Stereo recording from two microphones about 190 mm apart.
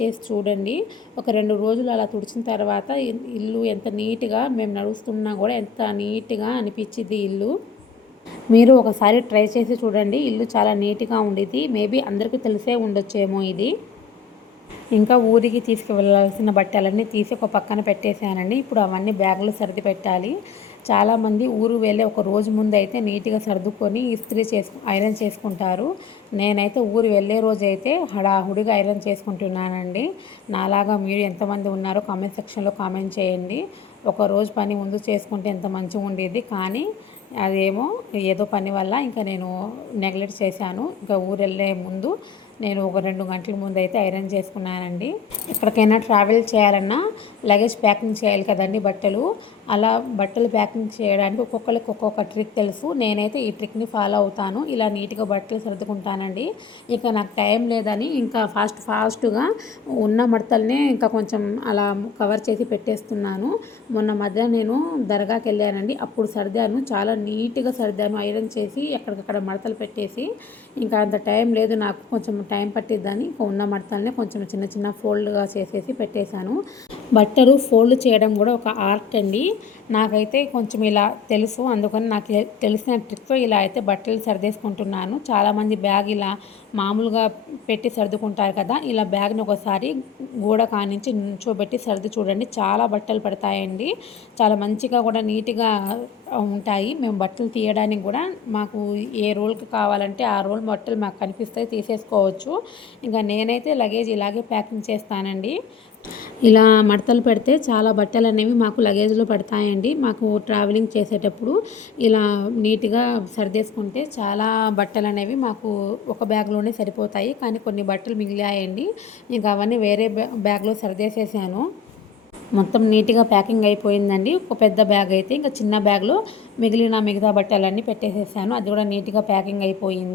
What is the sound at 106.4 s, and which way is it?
A woman's voice, 45° left (ahead or behind).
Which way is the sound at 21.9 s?
35° left (ahead or behind).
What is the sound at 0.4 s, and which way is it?
A woman's voice, 30° left (ahead or behind).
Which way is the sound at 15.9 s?
30° left (ahead or behind).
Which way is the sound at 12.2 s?
20° left (ahead or behind).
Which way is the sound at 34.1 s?
25° left (ahead or behind).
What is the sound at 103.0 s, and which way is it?
A woman's voice, 35° left (ahead or behind).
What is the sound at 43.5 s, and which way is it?
A woman's voice, 35° left (ahead or behind).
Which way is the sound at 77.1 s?
35° left (ahead or behind).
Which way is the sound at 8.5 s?
20° left (ahead or behind).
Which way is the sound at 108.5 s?
45° left (ahead or behind).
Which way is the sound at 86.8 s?
30° left (ahead or behind).